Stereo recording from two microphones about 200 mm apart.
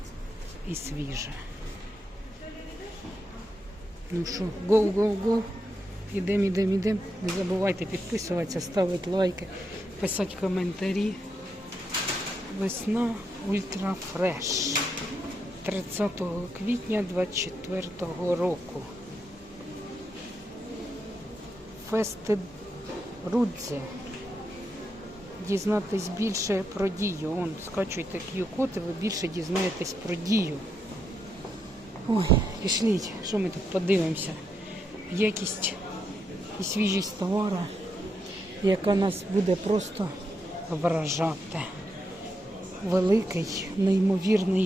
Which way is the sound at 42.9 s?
15° right (ahead or behind).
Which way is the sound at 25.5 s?
15° right (ahead or behind).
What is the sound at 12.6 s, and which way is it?
Speech, 10° right (ahead or behind).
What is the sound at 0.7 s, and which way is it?
Speech, 15° right (ahead or behind).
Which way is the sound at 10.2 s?
5° right (ahead or behind).